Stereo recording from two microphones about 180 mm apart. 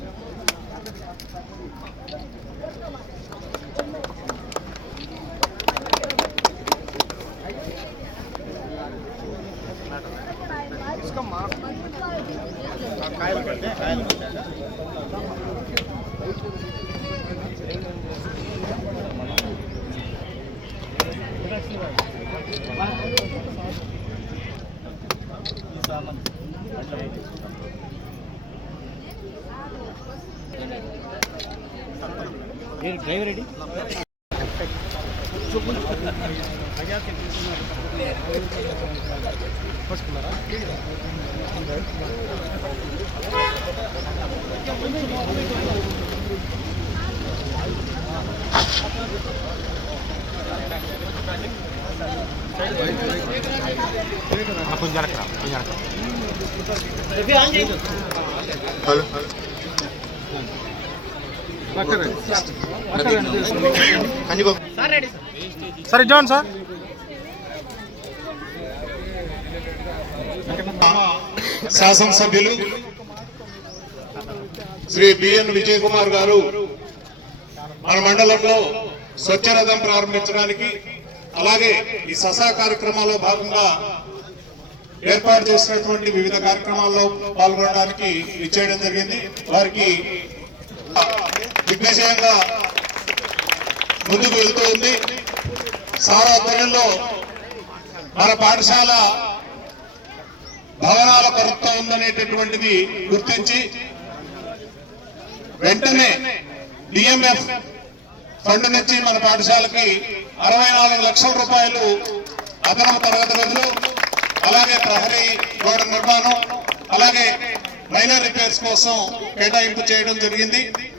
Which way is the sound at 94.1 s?
70° right (ahead or behind).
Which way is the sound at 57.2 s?
50° right (ahead or behind).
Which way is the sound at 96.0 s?
70° right (ahead or behind).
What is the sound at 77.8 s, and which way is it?
A man's voice, 75° right (ahead or behind).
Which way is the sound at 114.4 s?
65° right (ahead or behind).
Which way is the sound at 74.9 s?
80° right.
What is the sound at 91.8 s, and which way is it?
A man's voice, 70° right (ahead or behind).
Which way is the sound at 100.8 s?
70° right (ahead or behind).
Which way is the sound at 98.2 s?
70° right (ahead or behind).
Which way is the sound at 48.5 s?
20° right (ahead or behind).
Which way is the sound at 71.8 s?
75° right (ahead or behind).